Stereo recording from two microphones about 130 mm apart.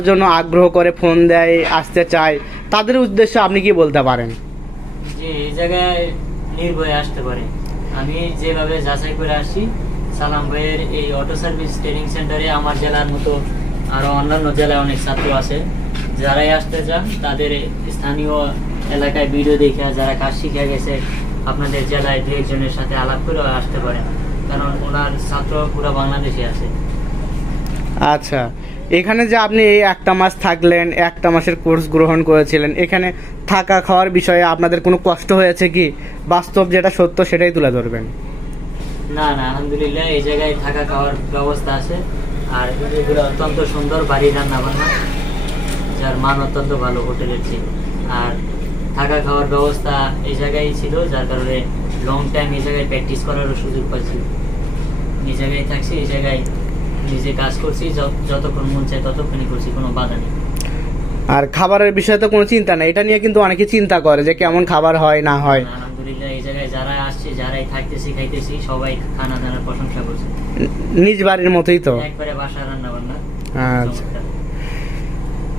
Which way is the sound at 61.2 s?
25° right (ahead or behind).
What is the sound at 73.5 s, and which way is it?
A man's voice, 25° right (ahead or behind).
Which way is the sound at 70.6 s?
30° right (ahead or behind).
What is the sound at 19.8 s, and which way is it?
Speech, 20° left (ahead or behind).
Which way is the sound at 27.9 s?
10° right (ahead or behind).